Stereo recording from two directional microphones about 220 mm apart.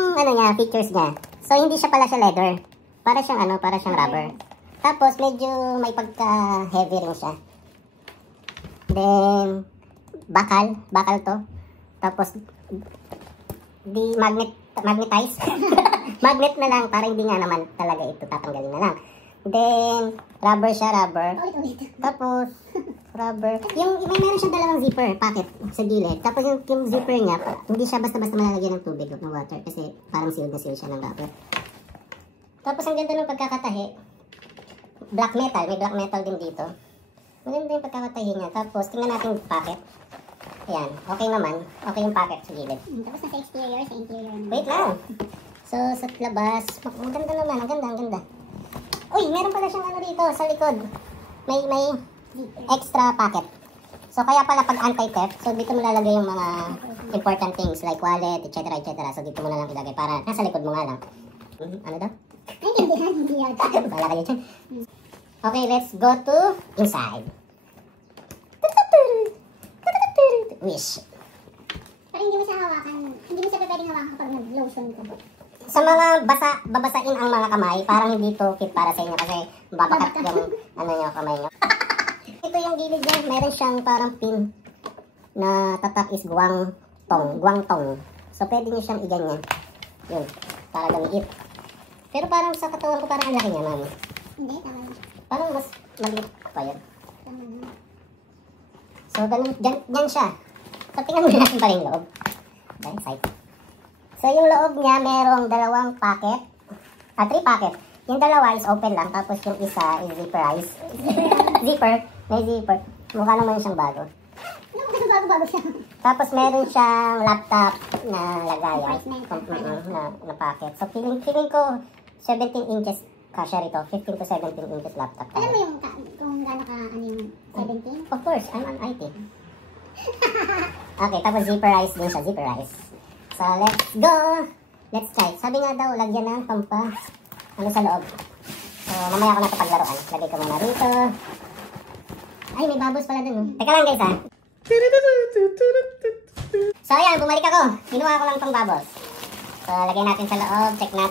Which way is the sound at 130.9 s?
10° left (ahead or behind).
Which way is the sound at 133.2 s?
10° left (ahead or behind).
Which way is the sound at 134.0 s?
10° left (ahead or behind).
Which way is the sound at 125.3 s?
20° right (ahead or behind).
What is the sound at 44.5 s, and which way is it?
A woman's voice, 5° left (ahead or behind).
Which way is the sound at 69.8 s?
Centre (ahead or behind).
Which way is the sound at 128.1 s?
5° left (ahead or behind).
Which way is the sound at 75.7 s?
5° left (ahead or behind).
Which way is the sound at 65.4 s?
5° left (ahead or behind).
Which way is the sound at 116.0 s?
5° left (ahead or behind).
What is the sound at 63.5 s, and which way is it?
A woman's voice, 5° left (ahead or behind).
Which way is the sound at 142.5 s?
5° left (ahead or behind).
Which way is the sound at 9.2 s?
5° left (ahead or behind).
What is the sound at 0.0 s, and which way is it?
A woman's voice, 10° left (ahead or behind).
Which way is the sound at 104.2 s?
10° left (ahead or behind).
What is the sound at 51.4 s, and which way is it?
A woman's voice, centre (ahead or behind).